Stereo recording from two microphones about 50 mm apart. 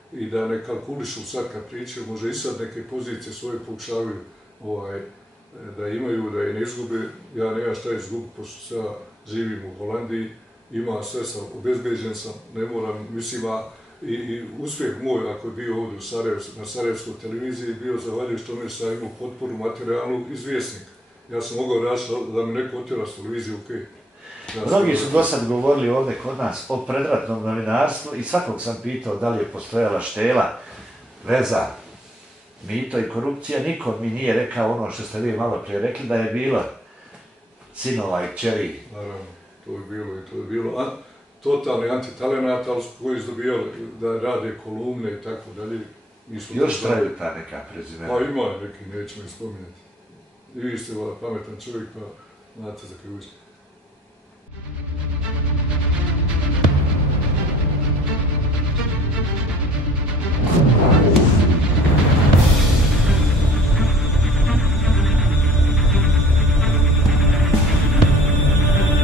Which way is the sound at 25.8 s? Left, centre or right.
Centre.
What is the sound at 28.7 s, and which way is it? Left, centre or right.
Speech, centre.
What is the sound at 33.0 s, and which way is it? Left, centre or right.
Speech, centre.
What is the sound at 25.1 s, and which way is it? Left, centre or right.
Speech, right.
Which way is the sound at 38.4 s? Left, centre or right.
Centre.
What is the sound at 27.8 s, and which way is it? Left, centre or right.
Speech, right.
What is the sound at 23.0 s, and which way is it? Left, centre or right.
Speech, centre.